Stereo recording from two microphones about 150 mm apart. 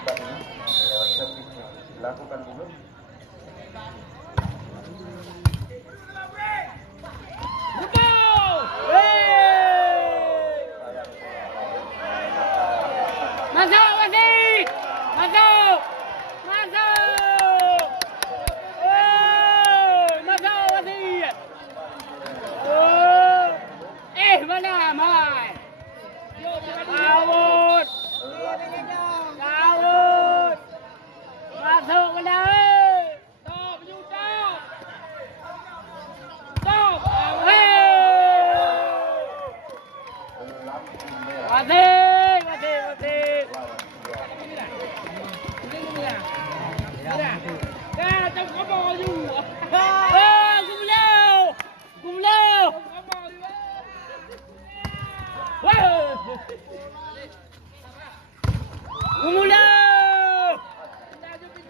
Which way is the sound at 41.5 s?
90° left.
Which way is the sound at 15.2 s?
90° left.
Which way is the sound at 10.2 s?
90° left.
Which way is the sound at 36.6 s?
90° left.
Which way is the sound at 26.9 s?
90° left.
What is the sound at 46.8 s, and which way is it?
Run, 90° left.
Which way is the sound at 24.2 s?
90° left.